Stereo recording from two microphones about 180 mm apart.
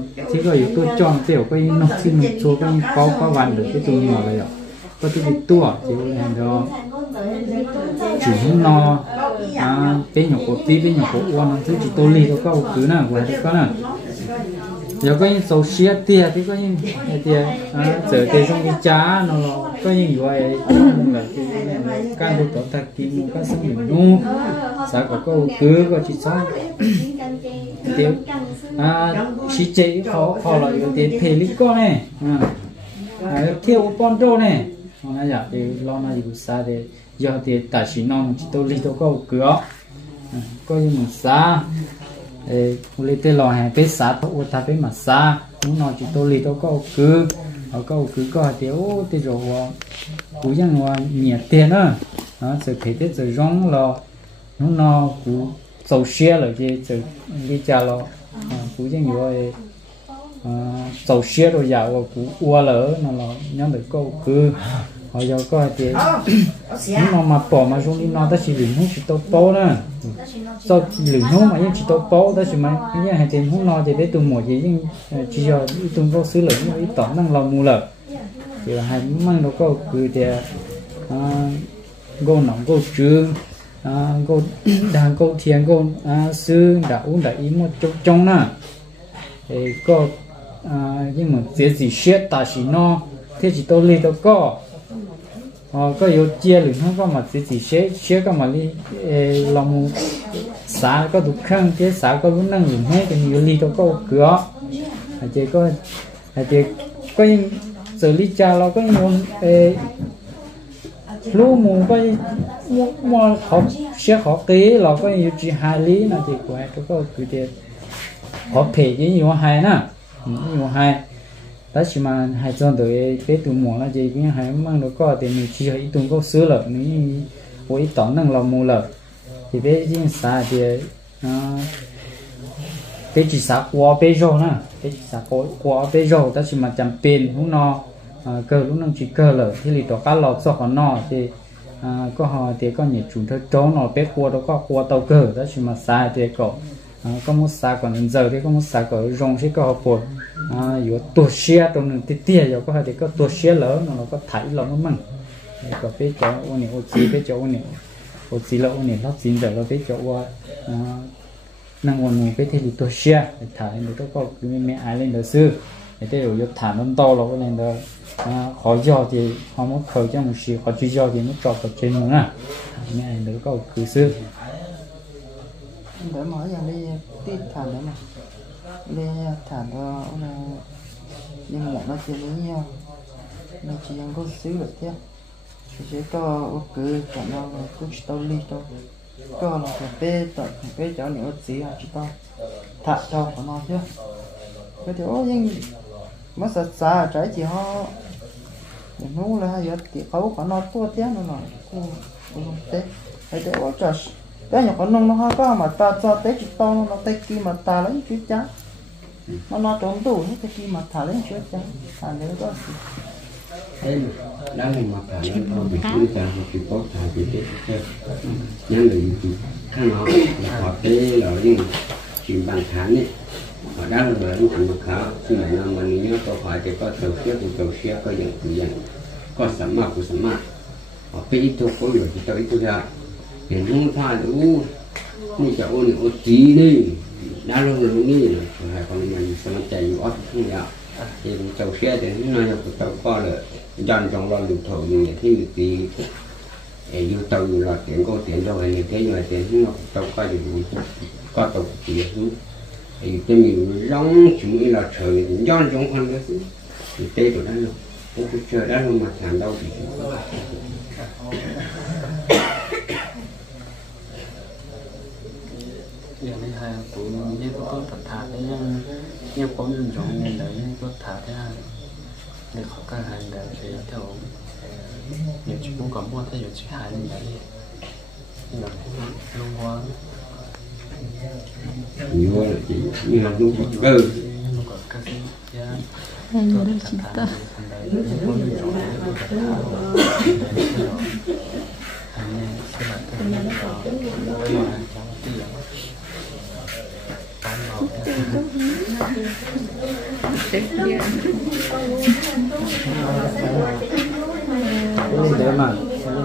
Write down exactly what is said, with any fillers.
thế rồi tôi chọn tiểu cái nó xin một số cái có có văn được cái chung nhỏ này ạ có cái bị tua chỉ là đó chỉ không no à cái nhỏ cổ tí cái nhỏ cổ uốn nó chỉ tô ly thôi câu cứ nào của cái con nào giờ có những sầu xía tia thì có những tia à giờ thì trong cái chá nó có những loại là cái can đồ tọt thật thì một cái sông biển nu sao có câu cứ có chỉ sao tiêu à chỉ chế họ họ là cái thể lý con này à kêu con trâu này nó giờ thì lo nó gì cũng xa thì giờ thì tại chỉ non chỉ tôi đi tôi câu cửa có những một xa lấy tên lò hàng tên xa tôi thay tên mà xa muốn nói chỉ tôi đi tôi câu cứ ở câu cứ coi thiếu thì rồi cú dân hoa nhiệt tiền nữa nó sẽ thấy thế rồi rong lo nó nó cú sầu xe rồi chứ rồi đi cha lo cú dân rồi sầu xe rồi giàu cú ua lỡ nó là nhớ được câu cứ họ giờ coi thì nó mà bỏ mà xuống đi nó ta chỉ lửng không chỉ tao bó nữa sau lửng không mà những chỉ tao bó ta chỉ mà những hai tiền không lo thì để tụi mồi gì nhưng chỉ giờ tụi có xứ lửng nhưng ít tỏng năng lòng mù lợ chỉ là hai mang nó có cứ thì gô nóng gô trương gô đàn gô thiền gô sư đã uống đã ý một chút trong nè thì có nhưng mà dễ gì xét ta chỉ no thế chỉ tôi lên đâu có ờ có yếu chia lửng không có mà chỉ chỉ xét xét có mà đi lòng xã có đủ khăn cái xã có lúc năng lửng hết thì nhiều ly đâu có cửa chỉ có chỉ có những xử lý cha lo có những lúc mù có mua khó xét khó ký là có nhiều chỉ hai lý là thì của tôi có cứ tiền khó thể cái nhiều hai nè nhiều hai đó chỉ mà hai chân tới cái tụi mỏ là gì cái hai mang được có thì mình chỉ ít tụi có sữa lợn ní với tỏng năng lòng mù lợn thì cái gì sao thì cái chỉ sao qua bây giờ nè cái chỉ sao qua qua bây giờ đó chỉ mà chăm pin không no cơ lúc năng chỉ cơ lợn thì lì đó cá lọt sau còn no thì có họ thì có nhiều chủ thợ trâu nó bé qua đó có qua tàu cơ đó chỉ mà sao thì có có một sao còn giờ thì có một sao còn rong thì có học à yếu tố xe trong những tiết tiết rồi có thể có tố xe lớn nó có thải lắm nó măng có cái chỗ ô này ô chi cái chỗ này ô chi là ô này nó chín rồi nó cái chỗ năng nguồn nguồn cái thì tôi share để thả lên để tôi có cái mẹ ai lên đó sư để đây rồi thả nó to rồi lên đó khó cho thì họ muốn khởi cho một xíu khó truy cho thì nó trọt tập trên nữa à mẹ ai đó có cứ sư để mở ra đi tít thả nữa mà đi thả đó nhưng lại nó chơi với nhau nó chỉ ăn có xíu vậy chứ sẽ có cứ cả nó cứ tao đi tao có là phải bê tao phải bê cho nhiều gì à chỉ tao thả cho của nó chứ cái thì ô nhưng mất xa xa trái chỉ họ để nó là giờ thì khấu của nó tua tiếc nó rồi cũng không tết hay để ô trời cái nhà con nông nó có mà ta cho tết chỉ tao nó tết kia mà ta lấy chút chán nó nó trống tủ hết tết kia mà thả lấy chút chán thả nếu có đấy đang mình mặc cả nó mình cứ trả một cái tốt thả cái tết tết nhưng người thằng nó họ tê rồi nhưng chuyện bằng tháng ấy ở đó là những thằng mặc khá khi mà nó mà nếu tôi hỏi thì có tàu xe của tàu xe có những thứ gì có sắm mặc của sắm mặc ở bên tôi có nhiều thì tôi tôi ra hiện không phải đủ như cháu này ô tí đi đã luôn rồi như này rồi còn mình sẽ chạy ót không nhở thì tàu xe thì nó là của tàu co là dần trong lo lụt thổ như thế thì dù tàu dù là tiền có tiền rồi như thế nhưng mà tiền nó tàu co thì có tàu tiền xuống thì cái mình giống chúng là trời do giống con đó thì tê của nó luôn cái trời đó luôn mà thảm đâu thì giờ này hai cụ như có thật thà đấy như có những chỗ này đấy có thà thế này để khó khăn hành để phải theo nhiều chuyện cũng có mua thay đổi chuyện hại như vậy nhưng mà luôn hoa nhiều là chỉ như là đúng cơ anh nhớ được chính ta để mà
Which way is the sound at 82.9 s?
15° left (ahead or behind).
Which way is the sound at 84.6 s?
15° left (ahead or behind).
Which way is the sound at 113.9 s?
15° left (ahead or behind).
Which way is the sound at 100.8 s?
15° left (ahead or behind).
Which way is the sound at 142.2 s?
15° left (ahead or behind).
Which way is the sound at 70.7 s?
15° left (ahead or behind).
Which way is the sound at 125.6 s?
15° left (ahead or behind).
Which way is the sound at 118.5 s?
15° left (ahead or behind).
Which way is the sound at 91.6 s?
15° left (ahead or behind).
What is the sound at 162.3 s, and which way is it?
Speech, 15° left (ahead or behind).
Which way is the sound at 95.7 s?
20° left (ahead or behind).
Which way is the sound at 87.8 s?
15° left (ahead or behind).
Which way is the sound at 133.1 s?
15° left (ahead or behind).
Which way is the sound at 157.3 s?
15° left (ahead or behind).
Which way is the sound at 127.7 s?
15° left (ahead or behind).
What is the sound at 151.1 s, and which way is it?
Speech, 15° left (ahead or behind).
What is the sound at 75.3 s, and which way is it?
Speech, 15° left (ahead or behind).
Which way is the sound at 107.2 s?
15° left (ahead or behind).